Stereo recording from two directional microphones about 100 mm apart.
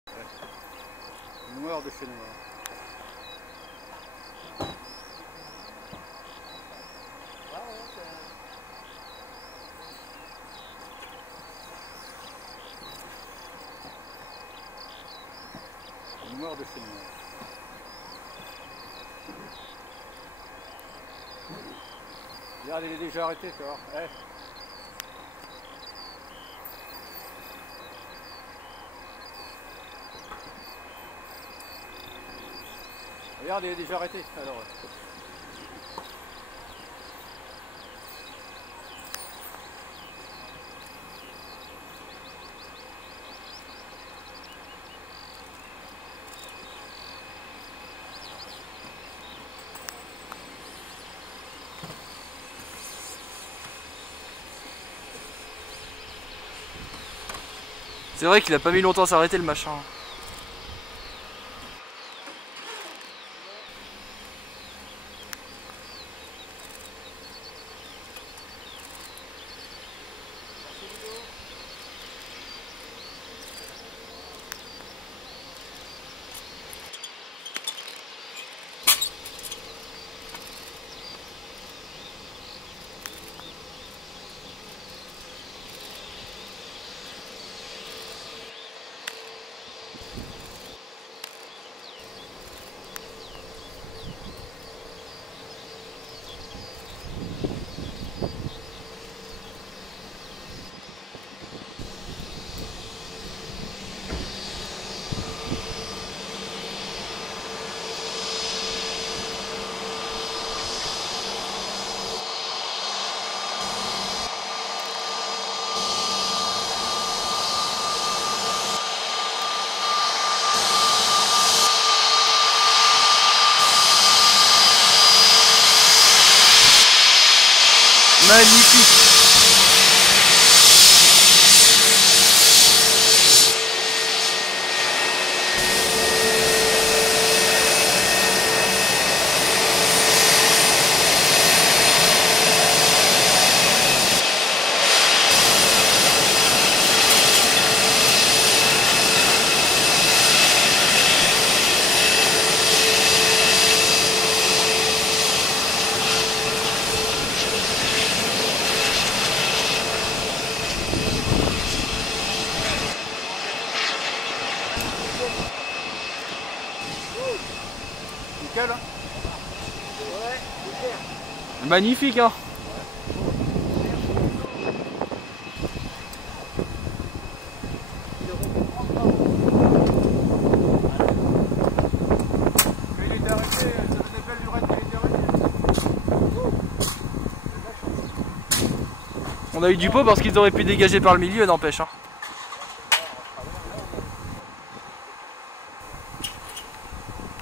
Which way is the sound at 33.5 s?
30° right (ahead or behind).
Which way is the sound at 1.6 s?
25° right (ahead or behind).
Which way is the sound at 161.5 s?
Centre (ahead or behind).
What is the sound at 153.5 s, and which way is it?
Vacuum cleaner, 5° right (ahead or behind).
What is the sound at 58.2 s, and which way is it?
Speech, 10° right (ahead or behind).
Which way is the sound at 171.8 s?
20° right (ahead or behind).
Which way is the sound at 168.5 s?
35° right (ahead or behind).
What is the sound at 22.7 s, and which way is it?
Speech, 30° right (ahead or behind).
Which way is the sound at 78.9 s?
20° left (ahead or behind).